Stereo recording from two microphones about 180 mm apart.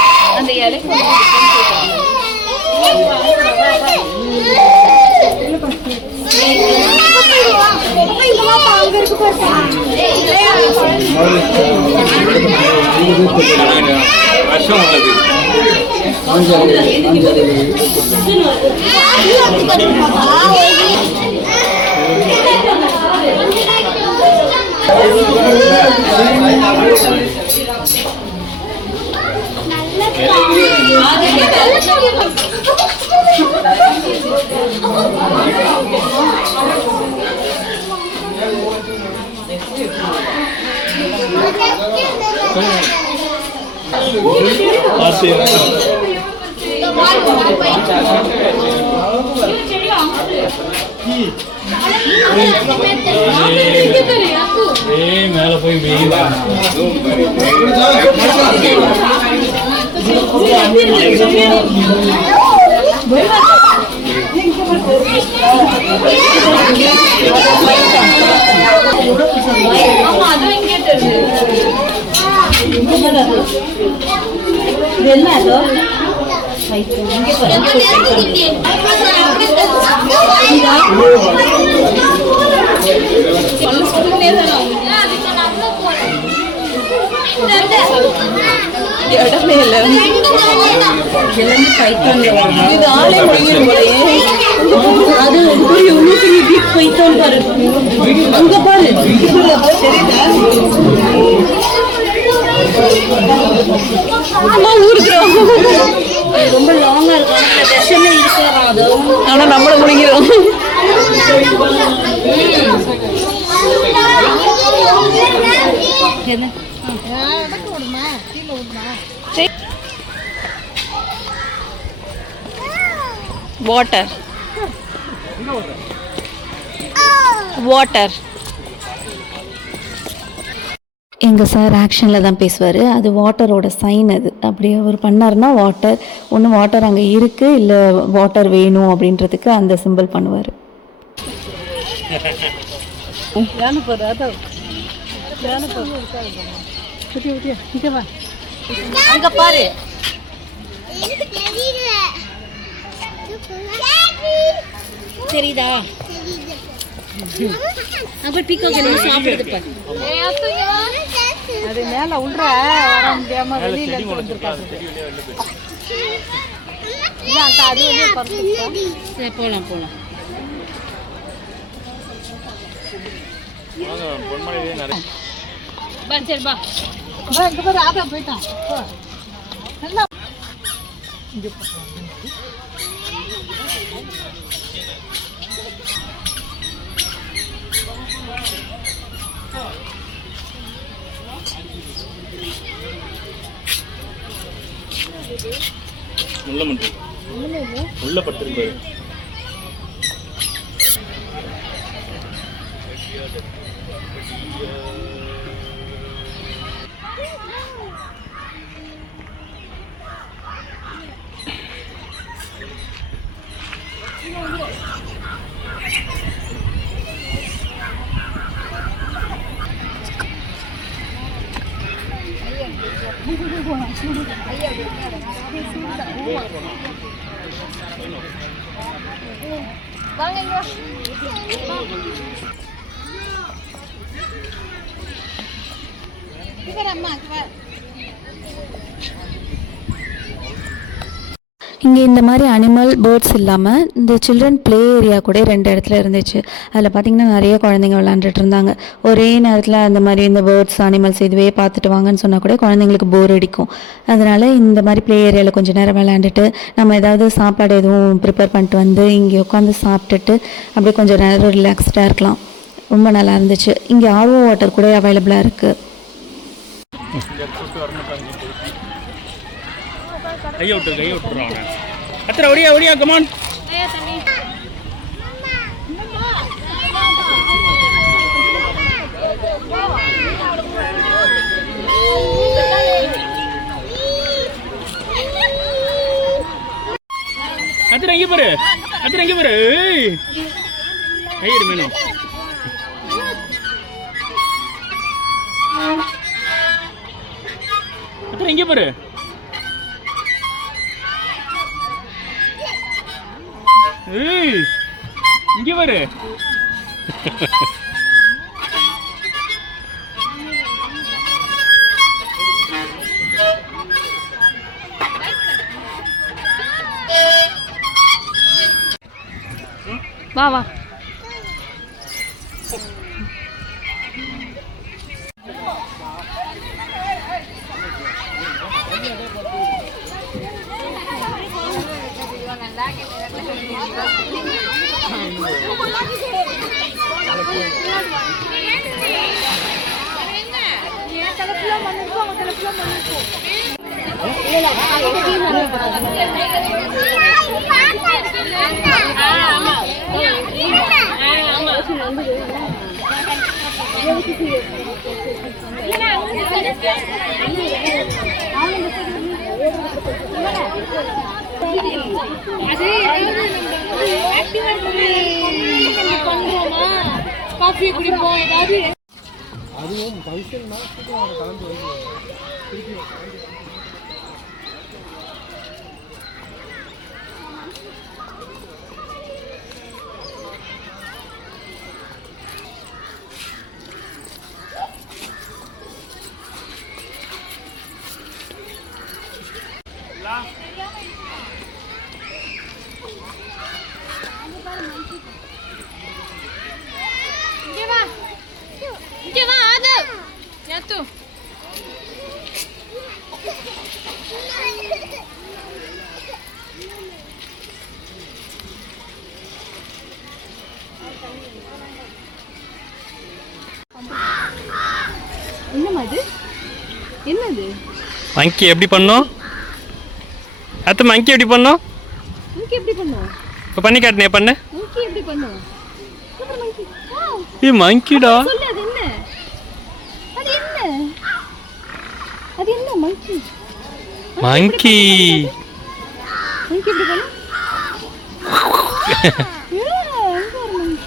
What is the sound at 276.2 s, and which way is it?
Children playing, 30° right (ahead or behind).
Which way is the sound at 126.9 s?
15° right (ahead or behind).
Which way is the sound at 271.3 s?
50° left (ahead or behind).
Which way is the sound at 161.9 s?
15° right (ahead or behind).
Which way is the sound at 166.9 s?
55° right (ahead or behind).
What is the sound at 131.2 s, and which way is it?
A woman's voice, 55° left (ahead or behind).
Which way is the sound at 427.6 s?
Centre (ahead or behind).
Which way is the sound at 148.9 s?
30° right (ahead or behind).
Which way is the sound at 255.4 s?
45° left (ahead or behind).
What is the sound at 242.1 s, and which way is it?
Speech, 70° left (ahead or behind).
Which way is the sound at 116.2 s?
35° right (ahead or behind).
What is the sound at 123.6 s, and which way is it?
Speech, centre (ahead or behind).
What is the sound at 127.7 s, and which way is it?
Speech, 5° right (ahead or behind).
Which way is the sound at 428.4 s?
40° right (ahead or behind).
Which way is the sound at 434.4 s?
Centre (ahead or behind).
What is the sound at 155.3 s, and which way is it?
Speech, 40° right (ahead or behind).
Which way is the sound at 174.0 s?
20° right (ahead or behind).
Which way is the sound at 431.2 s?
Centre (ahead or behind).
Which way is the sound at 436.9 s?
Centre (ahead or behind).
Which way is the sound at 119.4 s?
Centre (ahead or behind).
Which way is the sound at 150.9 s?
35° right (ahead or behind).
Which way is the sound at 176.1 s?
5° left (ahead or behind).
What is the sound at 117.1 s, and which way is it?
Speech, 25° right (ahead or behind).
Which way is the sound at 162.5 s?
15° right (ahead or behind).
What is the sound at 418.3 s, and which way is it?
Speech, 5° right (ahead or behind).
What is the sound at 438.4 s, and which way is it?
Wheeze, centre (ahead or behind).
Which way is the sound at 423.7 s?
5° right (ahead or behind).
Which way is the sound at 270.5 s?
25° left (ahead or behind).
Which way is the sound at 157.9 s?
65° right (ahead or behind).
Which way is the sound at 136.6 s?
35° left (ahead or behind).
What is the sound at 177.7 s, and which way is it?
Speech, 10° left (ahead or behind).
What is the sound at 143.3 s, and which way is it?
Speech, 25° right (ahead or behind).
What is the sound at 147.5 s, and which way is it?
Speech, 60° left (ahead or behind).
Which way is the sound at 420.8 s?
5° right (ahead or behind).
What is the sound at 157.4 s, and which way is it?
Speech, 50° right (ahead or behind).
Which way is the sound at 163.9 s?
15° right (ahead or behind).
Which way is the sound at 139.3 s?
35° left (ahead or behind).